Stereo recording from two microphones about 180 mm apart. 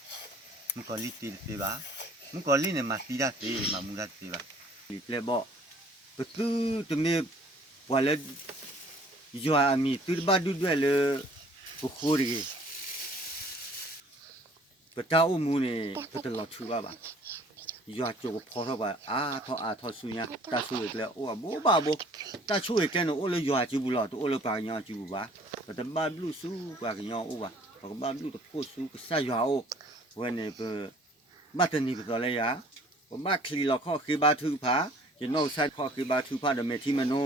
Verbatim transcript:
มึงก่อนรีตีเสียบ้ามึงก่อนรีเนี่ยมาตีได้เสียมามึงได้เสียบ้ารีเปล่าบอกก็ตู้ตัวเมียว่าเลยย้อนมีตัวบ้าดูด้วยเลยบุคคลเลยก็เจ้าอุ้มมูเนี่ยก็ตลอดชั่วบ้าย้อนโจกพอเท่าว่าอาทออาทอสุญญาตาช่วยแล้วโอ้บ่บ้าบ่ตาช่วยแกเนาะโอ้เลยย้อนจีบุหลอดโอ้เลยปากย้อนจีบุบ้าก็แต่บ้าลูสู้ปากย้อนโอ้บ้าปากบ้าลูตัวพูดสู้ก็ใส่ย้อนโอ้วันนี้เป็นมาตอนนี้เป็นอะไรอ่ะว่ามาคลีเราข้อคือบาทูผาเห็นน้องใส่ข้อคือบาทูผาเดเมทิมันโน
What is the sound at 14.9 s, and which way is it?
Speech, 30° left (ahead or behind).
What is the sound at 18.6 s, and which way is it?
Speech, 30° left (ahead or behind).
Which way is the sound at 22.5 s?
30° left (ahead or behind).